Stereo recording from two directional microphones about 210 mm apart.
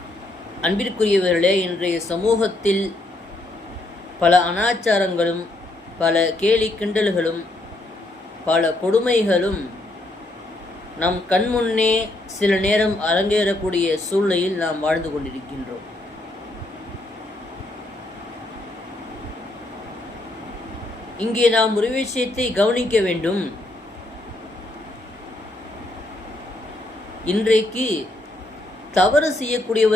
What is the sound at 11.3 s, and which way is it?
Speech, 5° left (ahead or behind).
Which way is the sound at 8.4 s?
5° left (ahead or behind).